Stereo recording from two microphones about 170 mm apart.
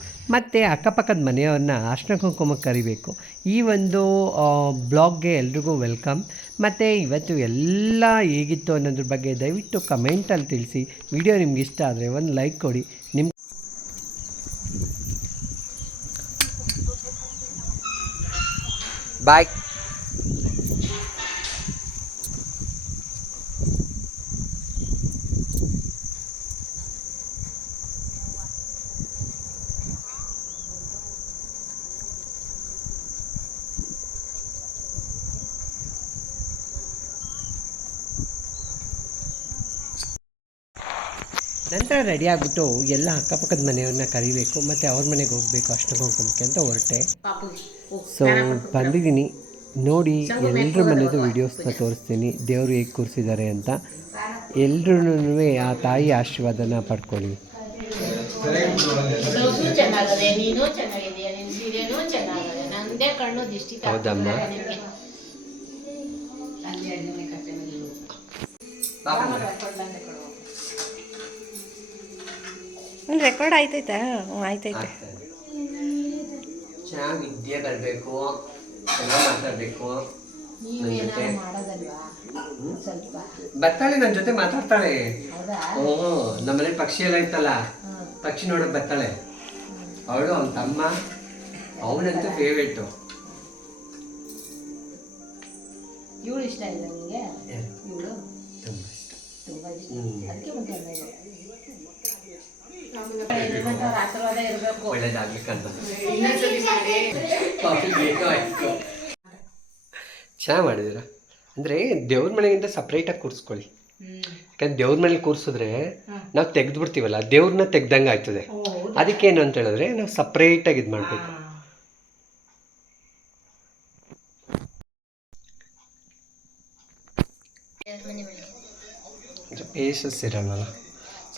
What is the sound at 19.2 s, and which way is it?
Speech, 20° right (ahead or behind).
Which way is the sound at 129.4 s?
5° right (ahead or behind).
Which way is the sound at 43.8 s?
10° right (ahead or behind).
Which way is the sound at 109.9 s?
10° right (ahead or behind).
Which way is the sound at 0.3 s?
5° right (ahead or behind).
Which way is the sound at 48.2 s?
Centre (ahead or behind).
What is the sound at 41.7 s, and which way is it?
Speech, 10° right (ahead or behind).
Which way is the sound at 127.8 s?
70° left (ahead or behind).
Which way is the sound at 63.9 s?
10° left (ahead or behind).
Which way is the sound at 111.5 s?
5° right (ahead or behind).